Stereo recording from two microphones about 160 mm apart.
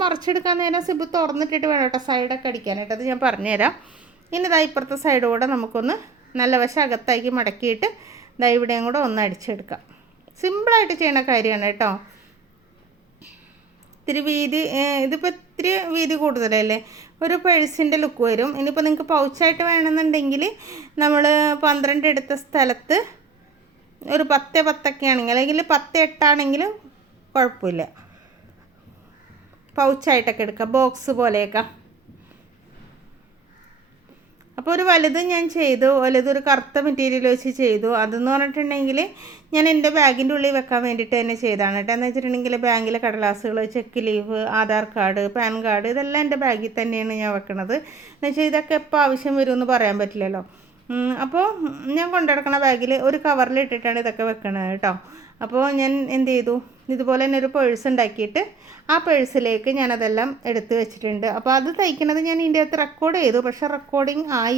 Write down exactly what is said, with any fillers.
മറിച്ചെടുക്കാൻ നേരം സിബ് തുറന്നിട്ടിട്ട് വേണം കേട്ടോ സൈഡൊക്കെ അടിക്കാനായിട്ട്. അത് ഞാൻ പറഞ്ഞുതരാം. ഇനി ഇതാ ഇപ്പുറത്തെ സൈഡ് കൂടെ നമുക്കൊന്ന് നല്ല വശം അകത്താക്കി മടക്കിയിട്ട് ഇതാ ഇവിടെയും കൂടെ ഒന്ന് അടിച്ചെടുക്കാം. സിമ്പിളായിട്ട് ചെയ്യുന്ന കാര്യമാണ് കേട്ടോ. ഇത്തിരി വീതി, ഇതിപ്പോൾ ഇത്തിരി വീതി കൂടുതലല്ലേ, ഒരു പേഴ്സിൻ്റെ ലുക്ക് വരും. ഇനിയിപ്പോൾ നിങ്ങൾക്ക് പൗച്ചായിട്ട് വേണമെന്നുണ്ടെങ്കിൽ നമ്മൾ പന്ത്രണ്ട് എടുത്ത സ്ഥലത്ത് ഒരു പത്ത് പത്തൊക്കെ ആണെങ്കിൽ, അല്ലെങ്കിൽ പത്ത് എട്ടാണെങ്കിലും കുഴപ്പമില്ല, പൗച്ചായിട്ടൊക്കെ എടുക്കാം, ബോക്സ് പോലെയൊക്കെ. അപ്പോൾ ഒരു വലുത് ഞാൻ ചെയ്തു, വലുതൊരു കറുത്ത മെറ്റീരിയൽ വെച്ച് ചെയ്തു. അതെന്ന് പറഞ്ഞിട്ടുണ്ടെങ്കിൽ ഞാൻ എൻ്റെ ബാഗിൻ്റെ ഉള്ളിൽ വെക്കാൻ വേണ്ടിയിട്ട് തന്നെ ചെയ്തതാണ് കേട്ടോ. എന്ന് വെച്ചിട്ടുണ്ടെങ്കിൽ ബാങ്കിലെ കടലാസുകൾ, check leave, Aadhaar card, pan card, ഇതെല്ലാം എൻ്റെ ബാഗിൽ തന്നെയാണ് ഞാൻ വെക്കണത്. എന്ന് വെച്ചാൽ ഇതൊക്കെ എപ്പോൾ ആവശ്യം വരുമെന്ന് പറയാൻ പറ്റില്ലല്ലോ. അപ്പോൾ ഞാൻ കൊണ്ടുനടക്കണ ബാഗിൽ ഒരു കവറിലിട്ടിട്ടാണ് ഇതൊക്കെ വെക്കണത് കേട്ടോ. അപ്പോൾ ഞാൻ എന്ത് ചെയ്തു, ഇതുപോലെ തന്നെ ഒരു പേഴ്സ് ഉണ്ടാക്കിയിട്ട് ആ പേഴ്സിലേക്ക് ഞാനതെല്ലാം എടുത്ത് വെച്ചിട്ടുണ്ട്. അപ്പോൾ അത് തയ്ക്കണത് ഞാൻ ഇതിൻ്റെ അകത്ത് റെക്കോർഡ് ചെയ്തു, പക്ഷേ റെക്കോർഡിങ് ആയി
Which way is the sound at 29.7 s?
20° right (ahead or behind).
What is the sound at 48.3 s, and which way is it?
A woman's voice, 5° right (ahead or behind).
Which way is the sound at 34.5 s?
15° right (ahead or behind).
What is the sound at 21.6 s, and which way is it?
A woman's voice, 20° right (ahead or behind).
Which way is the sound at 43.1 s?
20° right (ahead or behind).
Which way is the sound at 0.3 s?
25° right (ahead or behind).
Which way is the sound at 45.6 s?
20° right (ahead or behind).